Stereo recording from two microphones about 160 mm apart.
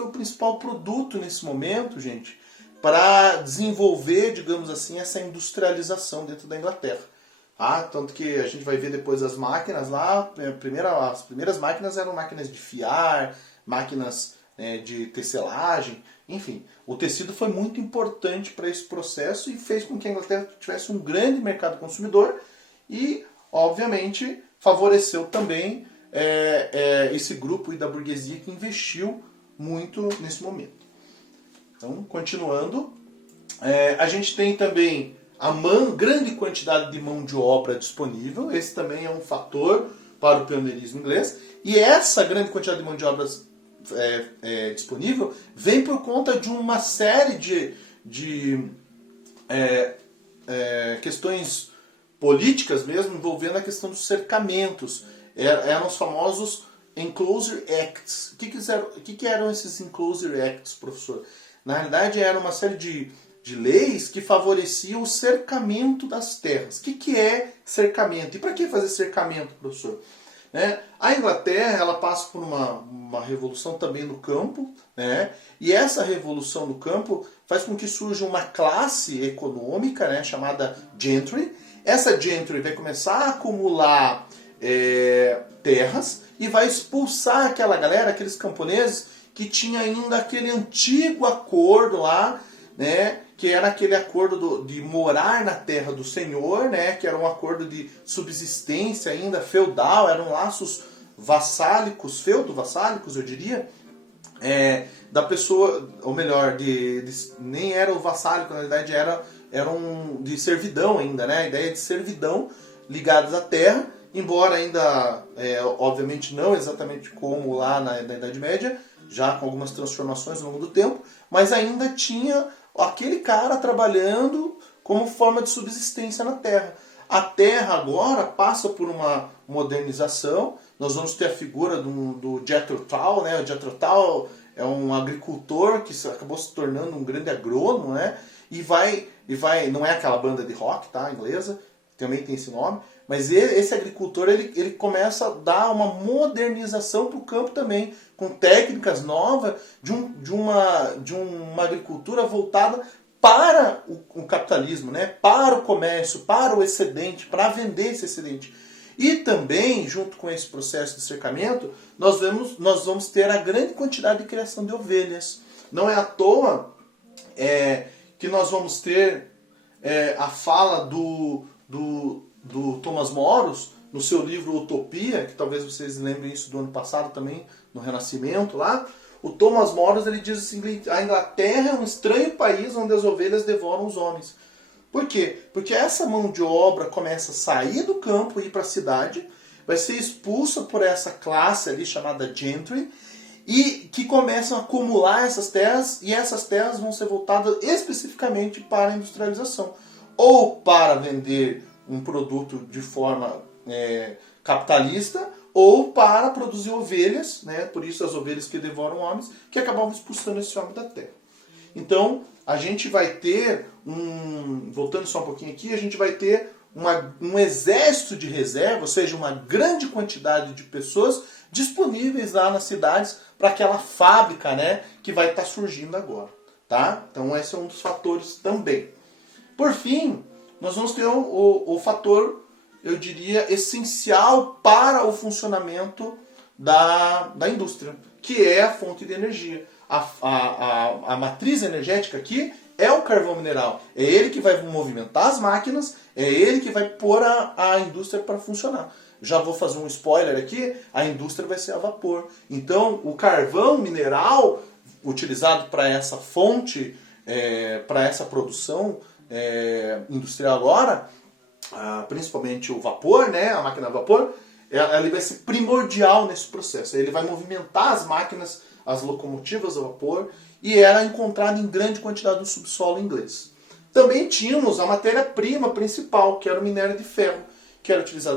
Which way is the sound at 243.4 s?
25° left (ahead or behind).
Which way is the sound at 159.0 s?
25° left (ahead or behind).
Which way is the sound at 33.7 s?
30° left (ahead or behind).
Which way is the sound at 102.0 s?
25° left (ahead or behind).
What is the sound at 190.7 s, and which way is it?
Speech, 25° left (ahead or behind).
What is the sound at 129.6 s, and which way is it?
Speech, 25° left (ahead or behind).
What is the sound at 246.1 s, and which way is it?
Speech, 25° left (ahead or behind).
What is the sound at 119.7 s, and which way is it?
Speech, 20° left (ahead or behind).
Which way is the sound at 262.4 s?
25° left (ahead or behind).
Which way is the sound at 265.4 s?
20° left (ahead or behind).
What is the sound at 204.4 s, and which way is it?
Speech, 30° left (ahead or behind).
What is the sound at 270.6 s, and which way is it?
Speech, 25° left (ahead or behind).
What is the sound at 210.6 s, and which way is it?
Speech, 25° left (ahead or behind).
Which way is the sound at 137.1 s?
20° left (ahead or behind).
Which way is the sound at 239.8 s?
25° left (ahead or behind).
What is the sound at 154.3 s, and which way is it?
Speech, 25° left (ahead or behind).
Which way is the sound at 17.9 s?
30° left (ahead or behind).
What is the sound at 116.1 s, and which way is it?
Speech, 25° left (ahead or behind).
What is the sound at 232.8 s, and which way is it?
Speech, 30° left (ahead or behind).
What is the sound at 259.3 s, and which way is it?
Speech, 25° left (ahead or behind).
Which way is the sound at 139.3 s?
20° left (ahead or behind).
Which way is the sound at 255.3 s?
25° left (ahead or behind).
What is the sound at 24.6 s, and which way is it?
Speech, 30° left (ahead or behind).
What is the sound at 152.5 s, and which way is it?
Speech, 25° left (ahead or behind).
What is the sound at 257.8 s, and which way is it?
Speech, 25° left (ahead or behind).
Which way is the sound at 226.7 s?
25° left (ahead or behind).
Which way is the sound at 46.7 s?
30° left (ahead or behind).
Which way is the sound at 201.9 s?
30° left (ahead or behind).